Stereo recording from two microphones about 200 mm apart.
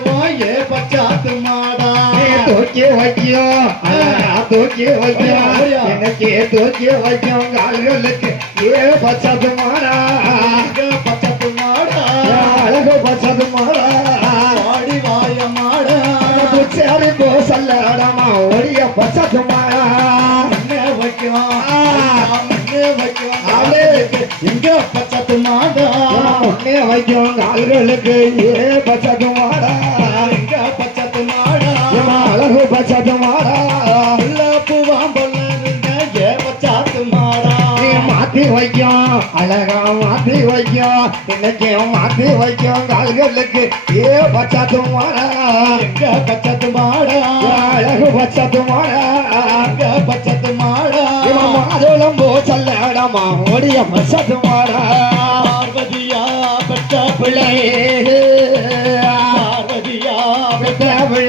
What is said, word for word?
போயே பச்சாத்து மாடா தூக்கி வைக்கும் தூக்கி வைக்கும் எனக்கு தூக்கி வைக்கும் கால்களுக்கு ஏ பச்சாத்து மாடா பச்சாத்து மாடா அழகு பச்சாத்து மாடா வாடி வாய மாடா புச்சாரி கோசல்லாடமா ஒடிய பச்சாத்து மாடா மண்ணே வைக்கும் மண்ணே வைக்கும் இங்க பச்சாத்து மாடா மண்ணே வைக்கும் கால்களுக்கு ஏ பச்சாத்து மாடா இங்க பச்சாத்து மாடா அழகு பச்சாத்து மாடா பூவாம் பொல்லுங்க ஏ பச்சாத்து மாடா மாத்தி வைக்கும் அழகா மாத்தி வைக்கும் இன்னைக்கு மாத்தி வைக்கும் கால்களுக்கு ஏ பச்சாத்து மாடா எங்க பச்சாத்து மாடா அழகு பச்சாத்து மாடா எங்க பச்சாத்து மாடா மாதுளம் போ சல்லடமா ஒடிய பச்சாத்து மாடா பார்வதியா பெற்ற பிள்ளை பார்வதியா பெற்ற பிள்ளை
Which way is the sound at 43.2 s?
20° right (ahead or behind).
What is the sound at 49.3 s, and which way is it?
Music, 30° right (ahead or behind).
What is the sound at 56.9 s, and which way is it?
Music, 30° right (ahead or behind).